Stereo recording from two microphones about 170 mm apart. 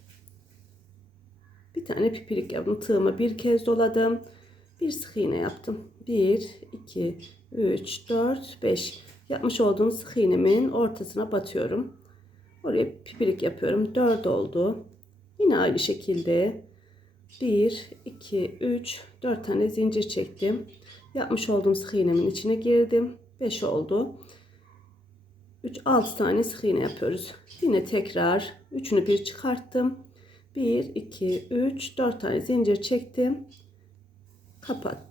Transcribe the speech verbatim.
Bir tane pipirik yaptım. Tığımı bir kez doladım. Bir sık iğne yaptım. bir, iki, üç, dört, beş. Yapmış olduğum sık iğnemin ortasına batıyorum. Oraya pipirik yapıyorum. dört oldu. Yine aynı şekilde bir, iki, üç, dört tane zincir çektim. Yapmış olduğum sık iğnemin içine girdim. beş oldu. üç, altı tane sık iğne yapıyoruz. Yine tekrar üçünü bir çıkarttım. bir, iki, üç, dört tane zincir çektim. Kapattım.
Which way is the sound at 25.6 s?
35° left (ahead or behind).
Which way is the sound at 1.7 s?
30° left (ahead or behind).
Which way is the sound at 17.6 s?
30° left (ahead or behind).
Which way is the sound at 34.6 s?
30° left (ahead or behind).